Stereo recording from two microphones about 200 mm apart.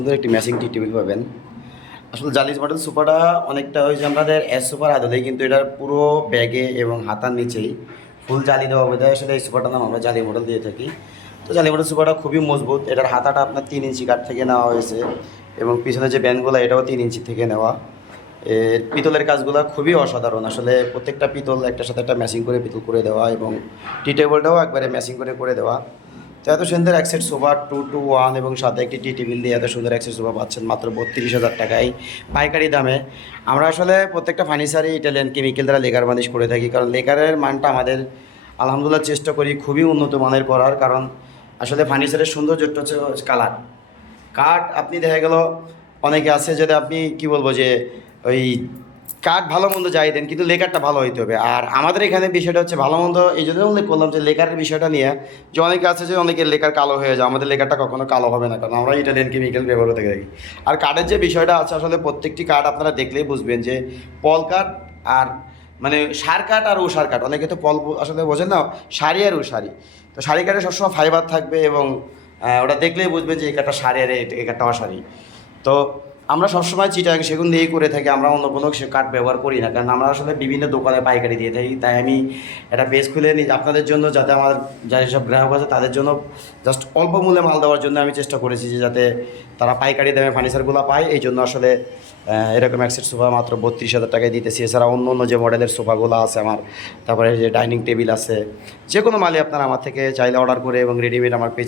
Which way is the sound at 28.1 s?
5° right (ahead or behind).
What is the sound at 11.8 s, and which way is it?
A man's voice, 35° left (ahead or behind).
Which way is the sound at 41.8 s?
50° left (ahead or behind).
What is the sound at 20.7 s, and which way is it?
A man's voice, 5° right (ahead or behind).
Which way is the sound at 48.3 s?
5° right (ahead or behind).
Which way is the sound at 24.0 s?
Centre (ahead or behind).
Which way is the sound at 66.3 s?
Centre (ahead or behind).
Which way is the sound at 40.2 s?
40° left (ahead or behind).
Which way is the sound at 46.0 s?
Centre (ahead or behind).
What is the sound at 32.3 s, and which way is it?
A man's voice, 50° left (ahead or behind).